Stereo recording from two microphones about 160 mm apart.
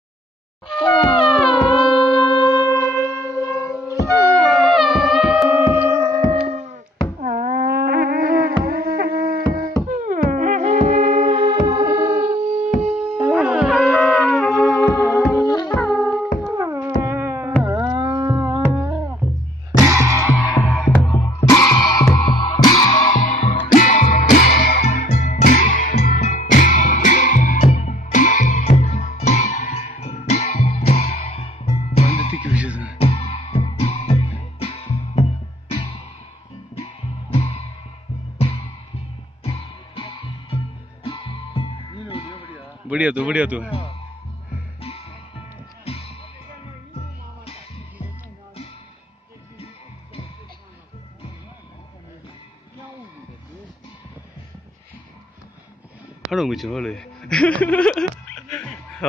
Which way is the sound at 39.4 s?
35° left (ahead or behind).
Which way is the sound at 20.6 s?
5° left (ahead or behind).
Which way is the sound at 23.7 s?
50° left (ahead or behind).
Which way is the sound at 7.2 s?
55° right (ahead or behind).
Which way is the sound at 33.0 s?
40° left (ahead or behind).